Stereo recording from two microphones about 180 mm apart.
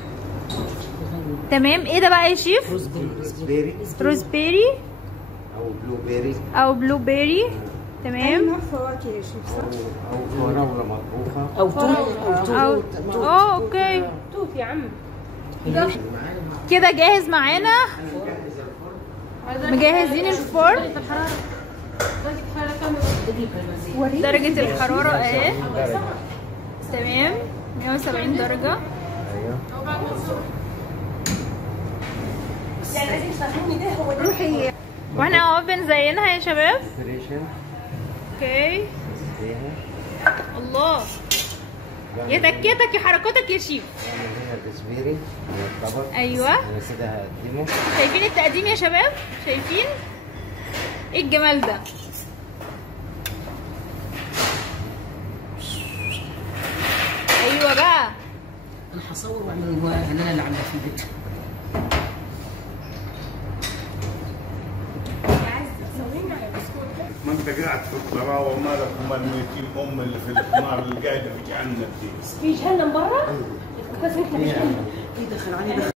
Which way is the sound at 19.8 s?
20° left (ahead or behind).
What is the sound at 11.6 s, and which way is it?
A woman's voice, 25° left (ahead or behind).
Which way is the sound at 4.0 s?
10° left (ahead or behind).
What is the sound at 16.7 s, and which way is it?
A woman's voice, 15° left (ahead or behind).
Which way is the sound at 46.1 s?
20° left (ahead or behind).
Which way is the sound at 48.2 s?
20° left (ahead or behind).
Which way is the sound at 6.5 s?
10° left (ahead or behind).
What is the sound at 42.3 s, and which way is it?
A woman's voice, 35° left (ahead or behind).